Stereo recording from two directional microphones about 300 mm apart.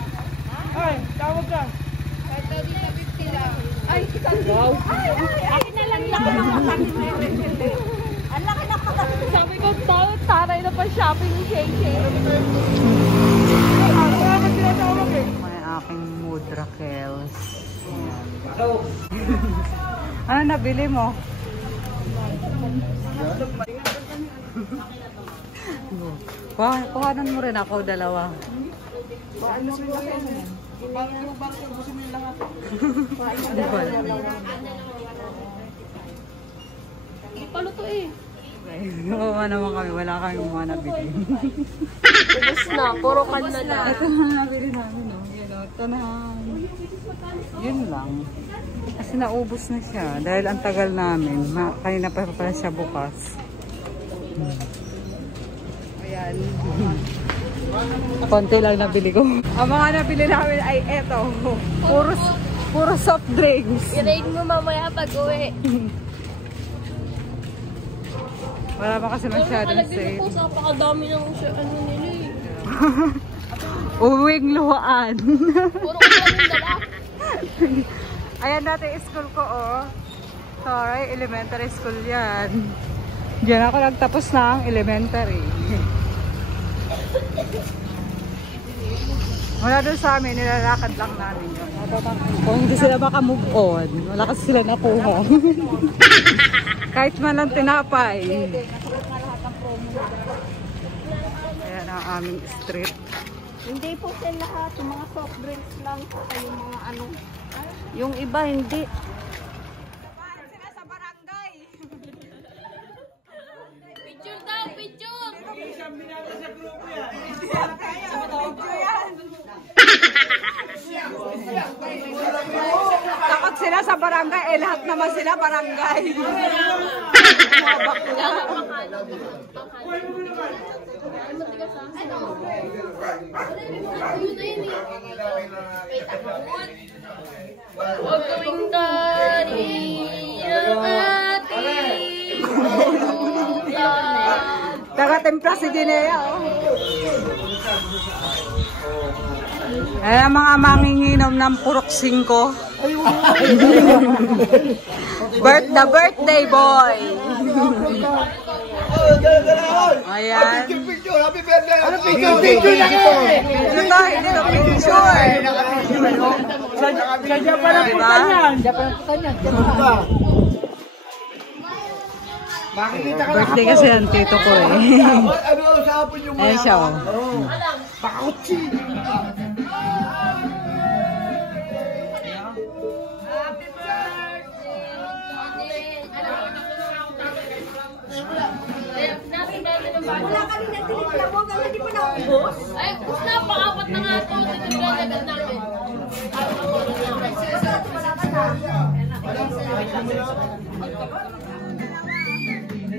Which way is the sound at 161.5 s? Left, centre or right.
Centre.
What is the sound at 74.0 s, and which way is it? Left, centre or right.
Speech, centre.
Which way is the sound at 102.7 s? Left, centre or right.
Centre.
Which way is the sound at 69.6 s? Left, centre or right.
Right.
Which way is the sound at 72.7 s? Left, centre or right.
Centre.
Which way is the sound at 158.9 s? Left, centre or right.
Centre.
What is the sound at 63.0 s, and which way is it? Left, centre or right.
Speech, centre.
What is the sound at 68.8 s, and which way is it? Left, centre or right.
Speech, centre.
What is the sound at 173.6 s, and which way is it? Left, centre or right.
Speech, left.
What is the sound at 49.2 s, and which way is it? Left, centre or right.
A woman's voice, centre.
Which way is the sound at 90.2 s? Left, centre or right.
Centre.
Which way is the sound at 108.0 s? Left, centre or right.
Centre.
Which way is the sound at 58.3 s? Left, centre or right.
Centre.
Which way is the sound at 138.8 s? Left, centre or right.
Centre.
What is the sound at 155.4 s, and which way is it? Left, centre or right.
A man's voice, centre.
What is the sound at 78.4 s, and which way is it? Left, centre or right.
Speech, centre.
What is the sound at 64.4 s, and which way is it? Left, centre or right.
Speech, centre.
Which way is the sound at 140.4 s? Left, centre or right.
Centre.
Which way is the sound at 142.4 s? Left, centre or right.
Centre.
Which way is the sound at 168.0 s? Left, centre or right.
Centre.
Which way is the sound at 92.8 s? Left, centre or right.
Centre.